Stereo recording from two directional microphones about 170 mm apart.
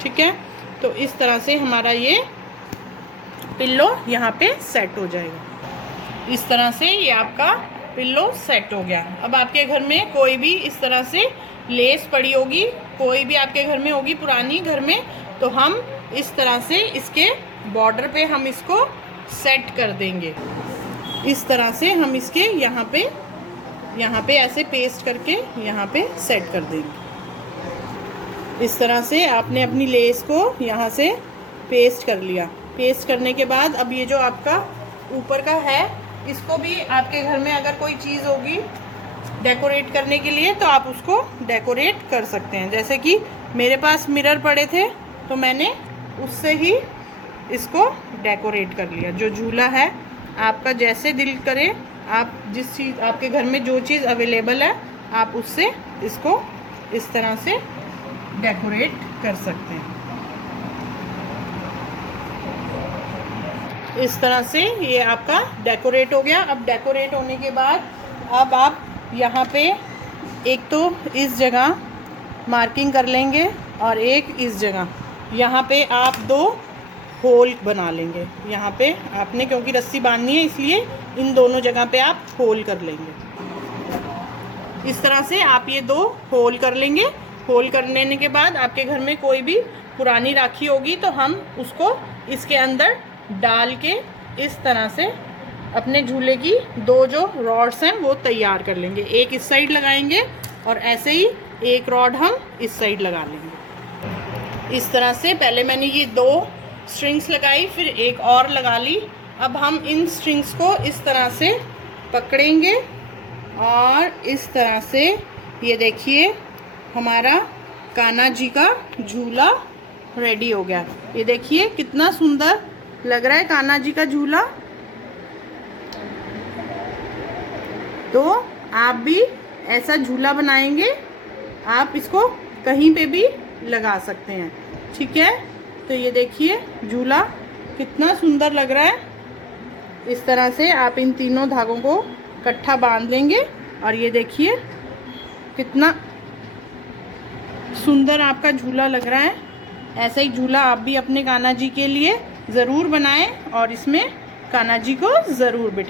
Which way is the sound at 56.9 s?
55° right (ahead or behind).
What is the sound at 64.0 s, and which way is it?
A woman's voice, 40° right (ahead or behind).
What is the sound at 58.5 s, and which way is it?
Speech, 70° right (ahead or behind).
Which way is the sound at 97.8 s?
40° right (ahead or behind).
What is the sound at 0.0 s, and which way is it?
A woman's voice, 45° right (ahead or behind).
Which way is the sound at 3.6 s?
35° right (ahead or behind).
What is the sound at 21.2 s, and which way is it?
A woman's voice, 40° right (ahead or behind).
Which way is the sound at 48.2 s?
50° right (ahead or behind).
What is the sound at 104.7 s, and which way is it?
A woman's voice, 45° right (ahead or behind).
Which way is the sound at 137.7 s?
45° right (ahead or behind).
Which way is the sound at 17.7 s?
75° right (ahead or behind).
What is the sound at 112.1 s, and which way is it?
A woman's voice, 75° right (ahead or behind).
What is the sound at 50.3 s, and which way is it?
A woman's voice, centre (ahead or behind).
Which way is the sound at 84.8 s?
50° right (ahead or behind).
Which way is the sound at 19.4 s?
55° right (ahead or behind).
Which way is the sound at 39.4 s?
50° right (ahead or behind).